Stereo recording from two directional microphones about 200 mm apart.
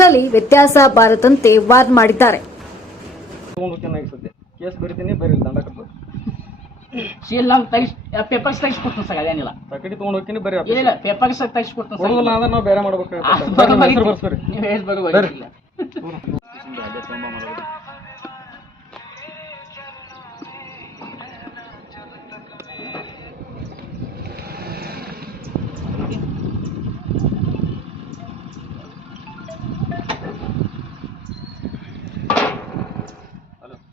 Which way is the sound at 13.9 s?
5° right (ahead or behind).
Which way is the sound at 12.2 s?
5° right (ahead or behind).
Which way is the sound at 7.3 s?
15° left (ahead or behind).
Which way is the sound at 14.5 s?
20° left (ahead or behind).